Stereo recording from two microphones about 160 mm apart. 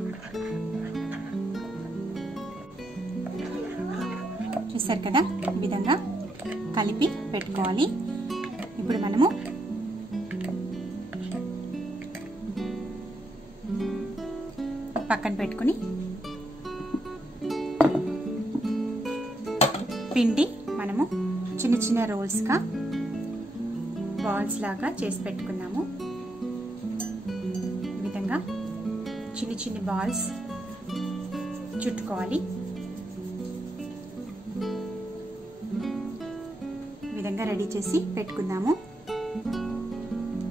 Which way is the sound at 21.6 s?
15° right (ahead or behind).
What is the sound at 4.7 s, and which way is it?
A woman's voice, 30° right (ahead or behind).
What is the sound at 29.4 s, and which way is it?
A woman's voice, 5° right (ahead or behind).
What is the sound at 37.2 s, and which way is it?
Music, 15° right (ahead or behind).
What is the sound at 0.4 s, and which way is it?
Music, centre (ahead or behind).